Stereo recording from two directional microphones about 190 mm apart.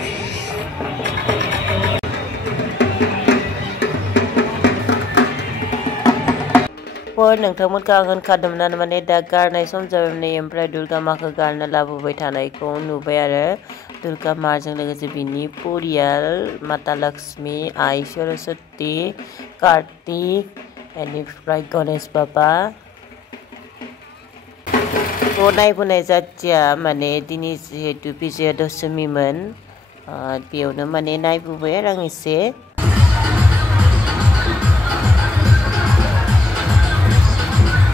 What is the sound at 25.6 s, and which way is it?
Speech, 15° left (ahead or behind).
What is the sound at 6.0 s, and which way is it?
Music, 15° left (ahead or behind).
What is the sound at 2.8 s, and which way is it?
Music, 65° left (ahead or behind).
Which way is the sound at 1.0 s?
70° right (ahead or behind).